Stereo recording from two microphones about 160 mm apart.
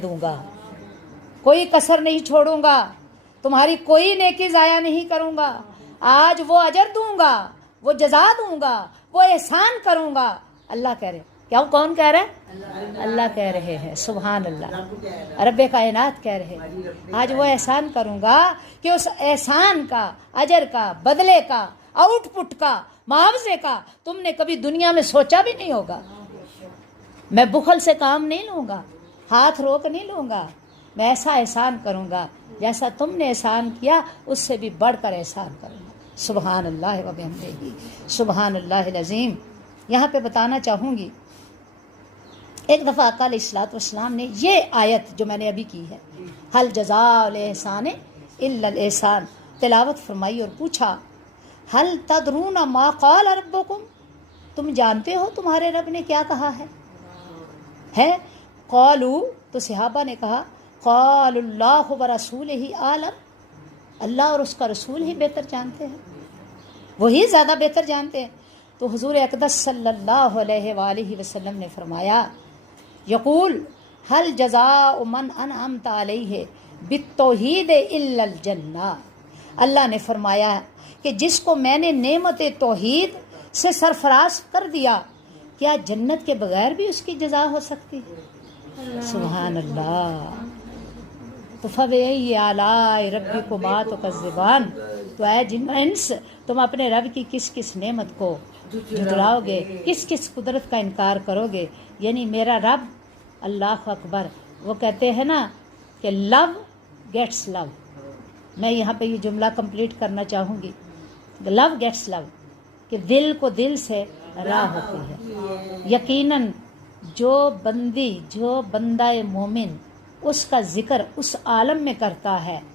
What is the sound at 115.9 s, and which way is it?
Speech, 35° left (ahead or behind).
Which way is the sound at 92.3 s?
45° left (ahead or behind).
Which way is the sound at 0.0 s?
40° left (ahead or behind).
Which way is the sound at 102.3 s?
35° left (ahead or behind).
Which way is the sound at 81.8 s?
45° left (ahead or behind).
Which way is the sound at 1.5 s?
45° left (ahead or behind).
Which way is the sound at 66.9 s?
45° left (ahead or behind).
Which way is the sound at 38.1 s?
45° left (ahead or behind).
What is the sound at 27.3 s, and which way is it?
A woman's voice, 35° left (ahead or behind).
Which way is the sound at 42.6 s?
45° left (ahead or behind).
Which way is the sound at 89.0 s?
40° left (ahead or behind).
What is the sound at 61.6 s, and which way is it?
A woman's voice, 45° left (ahead or behind).